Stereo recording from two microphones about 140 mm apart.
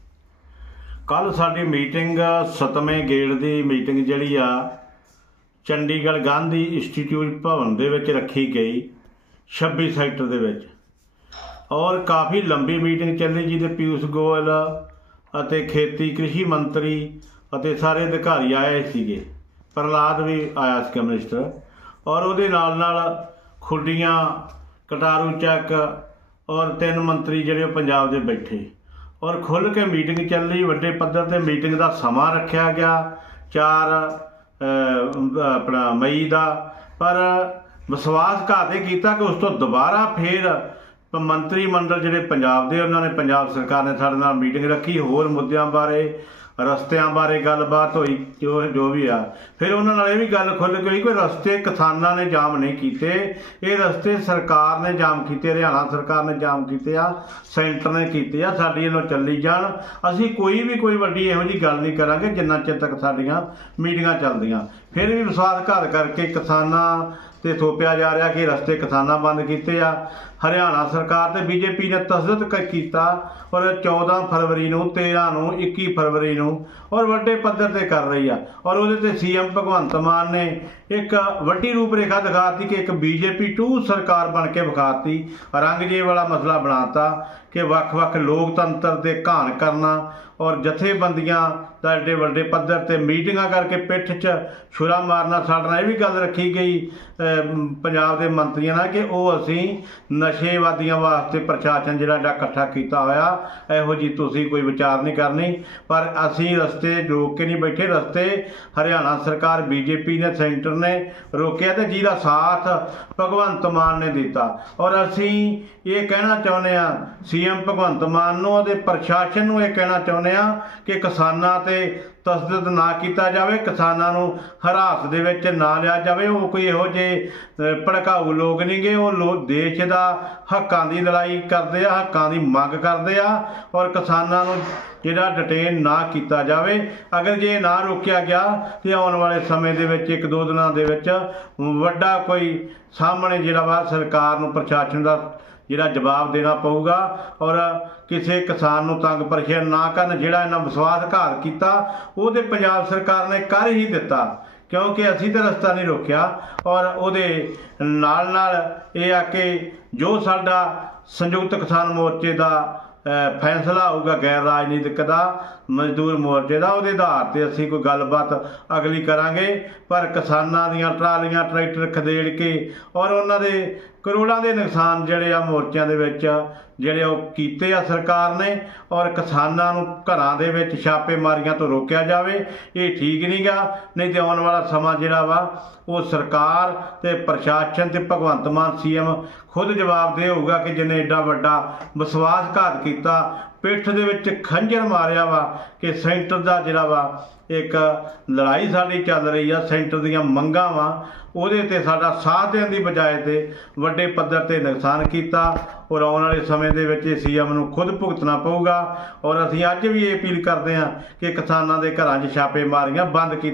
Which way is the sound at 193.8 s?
30° left (ahead or behind).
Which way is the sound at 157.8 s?
25° left (ahead or behind).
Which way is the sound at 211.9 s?
25° left (ahead or behind).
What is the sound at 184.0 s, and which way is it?
Speech, 30° left (ahead or behind).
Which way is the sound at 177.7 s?
25° left (ahead or behind).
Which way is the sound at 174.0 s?
30° left (ahead or behind).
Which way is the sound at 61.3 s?
25° left (ahead or behind).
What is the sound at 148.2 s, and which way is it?
A man's voice, 30° left (ahead or behind).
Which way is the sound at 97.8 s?
25° left (ahead or behind).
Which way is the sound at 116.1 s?
25° left (ahead or behind).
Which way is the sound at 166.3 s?
30° left (ahead or behind).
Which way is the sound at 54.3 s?
25° left (ahead or behind).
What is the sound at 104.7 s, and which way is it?
A man's voice, 25° left (ahead or behind).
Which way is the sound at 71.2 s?
25° left (ahead or behind).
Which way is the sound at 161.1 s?
25° left (ahead or behind).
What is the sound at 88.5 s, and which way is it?
A man's voice, 25° left (ahead or behind).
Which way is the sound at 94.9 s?
25° left (ahead or behind).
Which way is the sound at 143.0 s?
30° left (ahead or behind).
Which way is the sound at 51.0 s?
20° left (ahead or behind).